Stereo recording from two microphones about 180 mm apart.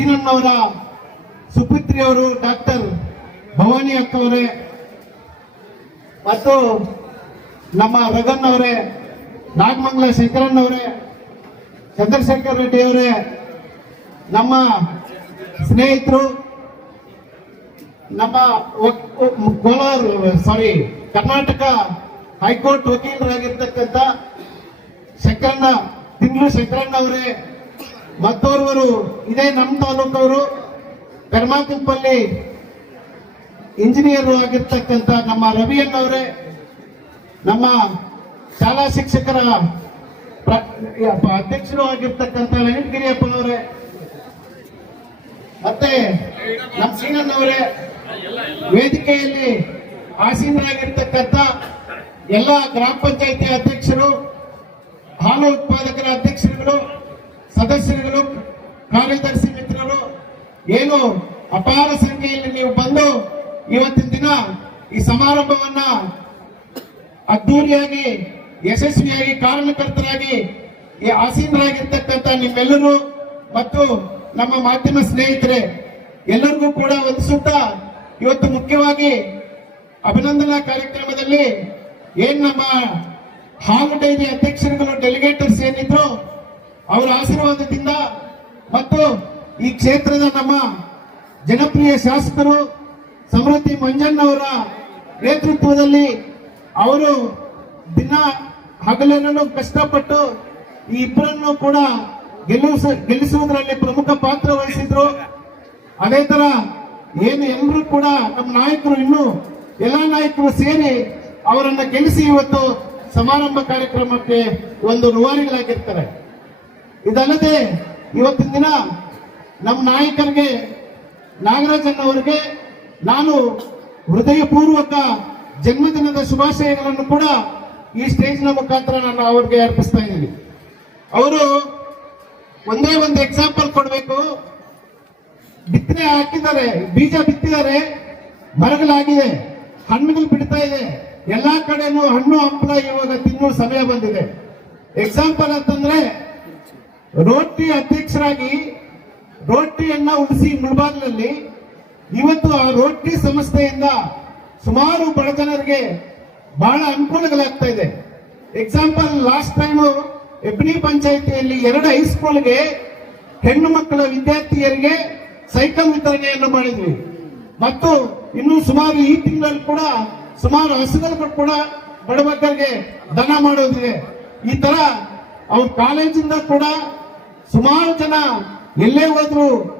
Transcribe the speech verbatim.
ಅವರ ಸುಪುತ್ರಿ ಅವರು ಡಾಕ್ಟರ್ ಭವಾನಿ ಅಕ್ಕ ಅವರೇ ಮತ್ತು ನಮ್ಮ ರಗನ್ ಅವರೇ, ನಾಗಮಂಗಲ ಶಂಕರಣ್ಣ ಅವರೇ, ಚಂದ್ರಶೇಖರ್ ರೆಡ್ಡಿ ಅವರೇ, ನಮ್ಮ ಸ್ನೇಹಿತರು, ನಮ್ಮ ಕೋಲಾರ ಸಾರಿ ಕರ್ನಾಟಕ ಹೈಕೋರ್ಟ್ ವಕೀಲರಾಗಿರ್ತಕ್ಕಂಥ ಶಂಕರಣ್ಣ ತಿಂಗಳು ಶಂಕರಣ್ಣ ಅವರೇ, ಮತ್ತೋರ್ವರು ಇದೇ ನಮ್ಮ ತಾಲೂಕವರು ಕರ್ಮಾಕಂಪಲ್ಲಿ ಇಂಜಿನಿಯರ್ ಆಗಿರ್ತಕ್ಕಂಥ ನಮ್ಮ ರವಿಯಣ್ಣವರೇ, ನಮ್ಮ ಶಾಲಾ ಶಿಕ್ಷಕರ ಅಧ್ಯಕ್ಷರು ಆಗಿರ್ತಕ್ಕಂಥ ವೆಂಕಟಗಿರಿಯಪ್ಪನವರೇ, ಮತ್ತೆ ನಮ್ಮ ಸೀನಣ್ಣವರೇ, ವೇದಿಕೆಯಲ್ಲಿ ಆಸೀನರಾಗಿರ್ತಕ್ಕಂಥ ಎಲ್ಲ ಗ್ರಾಮ ಪಂಚಾಯಿತಿ ಅಧ್ಯಕ್ಷರು, ಹಾಲು ಉತ್ಪಾದಕರ ಅಧ್ಯಕ್ಷರುಗಳು, ಸದಸ್ಯರುಗಳು, ಕಾರ್ಯದರ್ಶಿ ಮಿತ್ರರು, ಏನು ಅಪಾರ ಸಂಖ್ಯೆಯಲ್ಲಿ ನೀವು ಬಂದು ಇವತ್ತಿನ ದಿನ ಈ ಸಮಾರಂಭವನ್ನ ಅದ್ದೂರಿಯಾಗಿ ಯಶಸ್ವಿಯಾಗಿ ಕಾರಣಕರ್ತರಾಗಿ ಈ ಆಸೀನರಾಗಿರ್ತಕ್ಕಂಥ ನಿಮ್ಮೆಲ್ಲರೂ ಮತ್ತು ನಮ್ಮ ಮಾಧ್ಯಮ ಸ್ನೇಹಿತರೆ ಎಲ್ಲರಿಗೂ ಕೂಡ ವಂದಿಸುತ್ತಾ, ಇವತ್ತು ಮುಖ್ಯವಾಗಿ ಅಭಿನಂದನಾ ಕಾರ್ಯಕ್ರಮದಲ್ಲಿ ಏನ್ ನಮ್ಮ ಹಾಲು ಡೈರಿ ಅಧ್ಯಕ್ಷರುಗಳು ಡೆಲಿಗೇಟರ್ಸ್ ಏನಿದ್ರು ಅವರ ಆಶೀರ್ವಾದದಿಂದ ಮತ್ತು ಈ ಕ್ಷೇತ್ರದ ನಮ್ಮ ಜನಪ್ರಿಯ ಶಾಸಕರು ಸಮೃದ್ಧಿ ಮಂಜಣ್ಣವರ ನೇತೃತ್ವದಲ್ಲಿ ಅವರು ದಿನ ಹಗಲಿರಲು ಕಷ್ಟಪಟ್ಟು ಈ ಇಬ್ಬರನ್ನು ಕೂಡ ಗೆಲ್ಲಿಸ ಗೆಲ್ಲಿಸುವುದರಲ್ಲಿ ಪ್ರಮುಖ ಪಾತ್ರ ವಹಿಸಿದ್ರು. ಅದೇ ತರ ಏನು ಎಲ್ಲರೂ ಕೂಡ ನಮ್ಮ ನಾಯಕರು ಇನ್ನು ಎಲ್ಲ ನಾಯಕರು ಸೇರಿ ಅವರನ್ನ ಗೆಲ್ಲಿಸಿ ಇವತ್ತು ಸಮಾರಂಭ ಕಾರ್ಯಕ್ರಮಕ್ಕೆ ಒಂದು ರೂವಾರಿಗಳಾಗಿರ್ತಾರೆ. ಇದಲ್ಲದೆ ಇವತ್ತಿನ ದಿನ ನಮ್ಮ ನಾಯಕರಿಗೆ ನಾಗರಾಜಣ್ಣವರಿಗೆ ನಾನು ಹೃದಯಪೂರ್ವಕ ಜನ್ಮದಿನದ ಶುಭಾಶಯಗಳನ್ನು ಕೂಡ ಈ ಸ್ಟೇಜ್ನ ಮುಖಾಂತರ ನಾನು ಅವ್ರಿಗೆ ಅರ್ಪಿಸ್ತಾ ಇದ್ದೀನಿ. ಅವರು ಒಂದೇ ಒಂದು ಎಕ್ಸಾಂಪಲ್ ಕೊಡಬೇಕು. ಬಿತ್ತನೆ ಹಾಕಿದ್ದಾರೆ, ಬೀಜ ಬಿತ್ತಿದ್ದಾರೆ, ಮರಗಳಾಗಿದೆ, ಹಣ್ಣುಗಳು ಬಿಡ್ತಾ ಇದೆ, ಎಲ್ಲಾ ಕಡೆನೂ ಹಣ್ಣು ಹಂಪಲ ಇವಾಗ ತಿನ್ನುವ ಸಮಯ ಬಂದಿದೆ. ಎಕ್ಸಾಂಪಲ್ ಅಂತಂದ್ರೆ ರೋಟರಿ ಅಧ್ಯಕ್ಷರಾಗಿ ರೋಟರಿಯನ್ನ ಉಳಿಸಿ ಮುಳಬಾಗಿಲಲ್ಲಿ ಇವತ್ತು ಆ ರೋಟರಿ ಸಂಸ್ಥೆಯಿಂದ ಸುಮಾರು ಬಡ ಜನರಿಗೆ ಬಹಳ ಅನುಕೂಲಗಳಾಗ್ತಾ ಇದೆ. ಎಕ್ಸಾಂಪಲ್ ಲಾಸ್ಟ್ ಟೈಮ್ ಎಬ್ನಿ ಪಂಚಾಯಿತಿಯಲ್ಲಿ ಎರಡು ಹೈಸ್ಕೂಲ್ಗೆ ಹೆಣ್ಣು ಮಕ್ಕಳ ವಿದ್ಯಾರ್ಥಿಯರಿಗೆ ಸೈಕಲ್ ವಿತರಣೆಯನ್ನು ಮಾಡಿದ್ವಿ ಮತ್ತು ಇನ್ನು ಸುಮಾರು ಈ ತಿಂಗಳಲ್ಲಿ ಕೂಡ ಸುಮಾರು ಹಸುಗಳು ಕೂಡ ಬಡಬಗ್ಗರಿಗೆ ದಾನ ಮಾಡೋದಿದೆ. ಈ ತರ ಅವ್ರ ಕಾಲೇಜಿಂದ ಕೂಡ ಸುಮಾರು ಜನ ಎಲ್ಲೇ ಹೋದ್ರು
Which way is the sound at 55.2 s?
50° right (ahead or behind).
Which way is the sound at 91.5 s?
40° right (ahead or behind).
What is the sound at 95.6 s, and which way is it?
A man's voice, 40° right (ahead or behind).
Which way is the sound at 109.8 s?
40° right (ahead or behind).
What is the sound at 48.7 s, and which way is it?
Speech, 50° right (ahead or behind).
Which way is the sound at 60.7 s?
50° right (ahead or behind).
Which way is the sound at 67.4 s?
50° right (ahead or behind).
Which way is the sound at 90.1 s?
40° right (ahead or behind).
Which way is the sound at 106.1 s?
40° right (ahead or behind).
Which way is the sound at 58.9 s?
50° right (ahead or behind).